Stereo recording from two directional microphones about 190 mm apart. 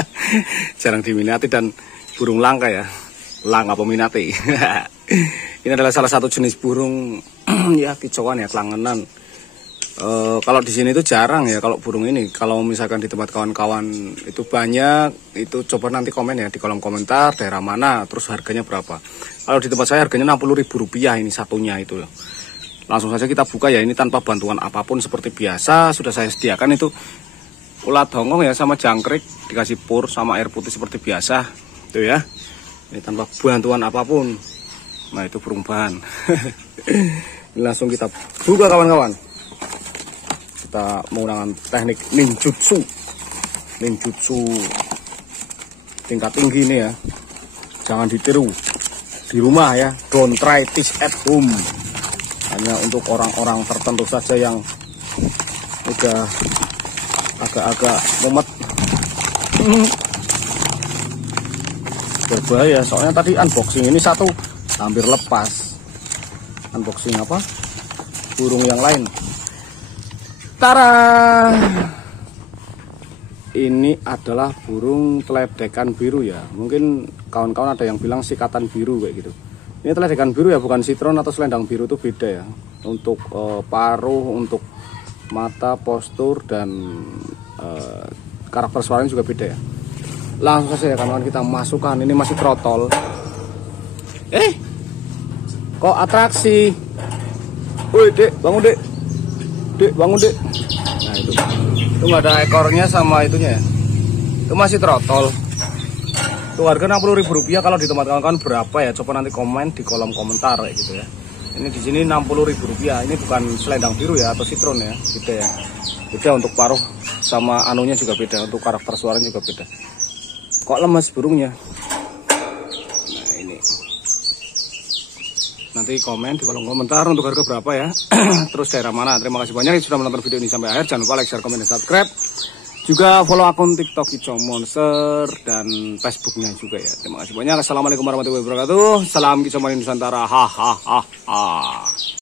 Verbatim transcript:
jarang diminati dan burung langka ya, langka peminati. Ini adalah salah satu jenis burung ya kicauan ya, kelangenan. E, kalau di sini itu jarang ya kalau burung ini. Kalau misalkan di tempat kawan-kawan itu banyak, itu coba nanti komen ya di kolom komentar daerah mana, terus harganya berapa. Kalau di tempat saya harganya enam puluh ribu rupiah ini satunya itu. Langsung saja kita buka ya, ini tanpa bantuan apapun seperti biasa. Sudah saya sediakan itu ulat hongkong ya sama jangkrik, dikasih pur sama air putih seperti biasa tuh ya. Ini tanpa bantuan apapun. Nah itu burung bahan. Langsung kita buka kawan-kawan. Kita menggunakan teknik ninjutsu, ninjutsu tingkat tinggi ini ya. Jangan ditiru di rumah ya. Don't try this at home. Hanya untuk orang-orang tertentu saja yang udah agak-agak mumet. Berbahaya, soalnya tadi unboxing ini satu hampir lepas. Unboxing apa? Burung yang lain. Tara! Ini adalah burung teledekan biru ya. Mungkin kawan-kawan ada yang bilang sikatan biru kayak gitu. Ini teledekan biru ya, bukan sitron atau selendang biru, itu beda ya. Untuk uh, paruh, untuk mata, postur, dan uh, karakter suaranya juga beda ya. Langsung saja ya kawan-kawan kita masukkan. Ini masih trotol. Eh, kok atraksi? Woi dek, bangun dek, dek bangun dek. Nah itu, itu nggak ada ekornya sama itunya ya. Itu masih trotol. Itu harga enam puluh ribu rupiah. Kalau di tempat kawan-kawan berapa ya? Coba nanti komen di kolom komentar kayak gitu ya. Ini di sini enam puluh ribu rupiah. Ini bukan selendang biru ya atau sitron ya, beda ya. Beda untuk paruh sama anunya juga beda, untuk karakter suaranya juga beda. Kok lemes burungnya? Nah ini. Nanti komen di kolom komentar untuk harga berapa ya. Terus daerah mana. Terima kasih banyak yang sudah menonton video ini sampai akhir. Jangan lupa like, share, komen, dan subscribe. Juga follow akun TikTok Kicau Monster dan Facebooknya juga ya. Terima kasih banyak. Assalamualaikum warahmatullahi wabarakatuh. Salam Kicau Mani Nusantara. Hahaha.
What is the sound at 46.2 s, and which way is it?
Speech, 20° left (ahead or behind).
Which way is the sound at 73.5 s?
15° left (ahead or behind).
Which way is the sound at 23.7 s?
Centre (ahead or behind).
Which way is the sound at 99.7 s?
25° left (ahead or behind).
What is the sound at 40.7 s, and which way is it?
Speech, 15° left (ahead or behind).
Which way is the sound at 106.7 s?
Centre (ahead or behind).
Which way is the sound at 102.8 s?
Centre (ahead or behind).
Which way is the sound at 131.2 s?
10° left (ahead or behind).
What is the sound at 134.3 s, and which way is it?
Speech, 5° right (ahead or behind).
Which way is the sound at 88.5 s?
15° left (ahead or behind).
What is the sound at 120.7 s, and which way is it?
A man's voice, 10° left (ahead or behind).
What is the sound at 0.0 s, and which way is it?
Speech, 5° left (ahead or behind).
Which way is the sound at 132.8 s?
30° left (ahead or behind).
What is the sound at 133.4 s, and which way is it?
A man's voice, 10° left (ahead or behind).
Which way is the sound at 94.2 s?
25° left (ahead or behind).